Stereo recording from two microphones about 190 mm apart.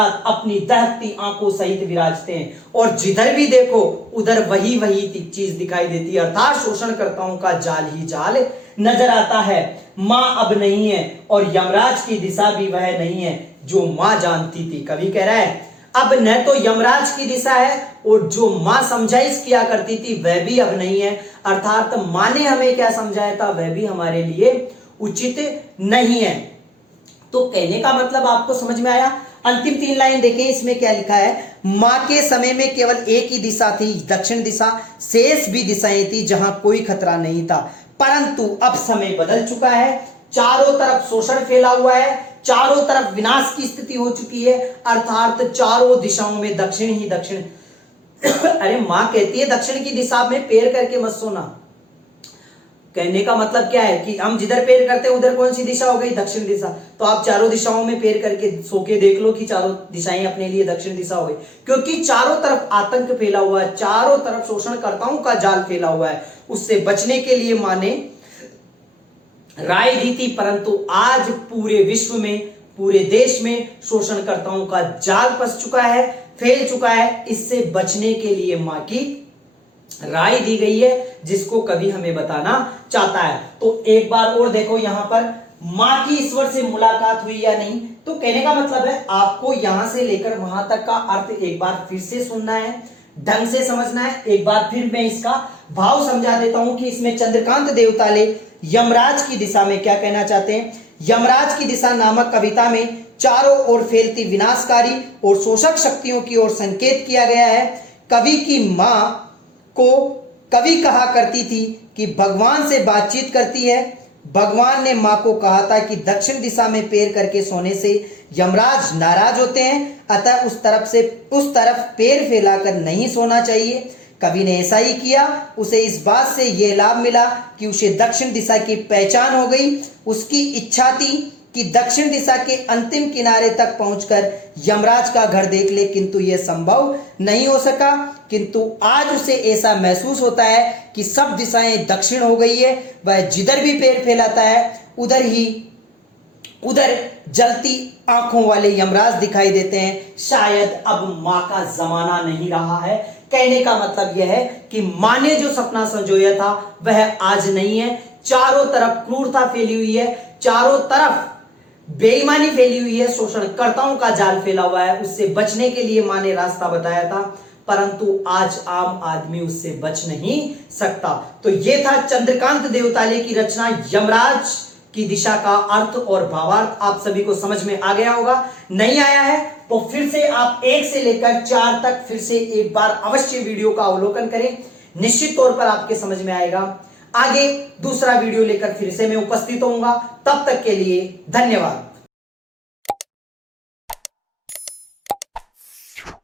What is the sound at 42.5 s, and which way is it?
A woman's voice, centre (ahead or behind).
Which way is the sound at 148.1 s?
45° left (ahead or behind).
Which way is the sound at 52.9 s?
5° left (ahead or behind).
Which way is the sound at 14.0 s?
Centre (ahead or behind).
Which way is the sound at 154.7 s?
Centre (ahead or behind).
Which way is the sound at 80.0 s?
Centre (ahead or behind).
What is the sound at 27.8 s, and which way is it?
A woman's voice, 15° left (ahead or behind).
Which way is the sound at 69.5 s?
Centre (ahead or behind).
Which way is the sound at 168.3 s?
5° right (ahead or behind).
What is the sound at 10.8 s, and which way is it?
Speech, centre (ahead or behind).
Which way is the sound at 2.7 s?
Centre (ahead or behind).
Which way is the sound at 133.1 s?
50° left (ahead or behind).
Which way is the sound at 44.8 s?
5° right (ahead or behind).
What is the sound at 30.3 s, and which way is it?
A woman's voice, 45° left (ahead or behind).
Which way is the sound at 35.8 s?
50° left (ahead or behind).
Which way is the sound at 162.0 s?
Centre (ahead or behind).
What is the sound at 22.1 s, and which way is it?
A woman's voice, 10° left (ahead or behind).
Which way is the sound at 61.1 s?
5° left (ahead or behind).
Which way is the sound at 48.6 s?
Centre (ahead or behind).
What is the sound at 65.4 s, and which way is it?
A man's voice, 5° left (ahead or behind).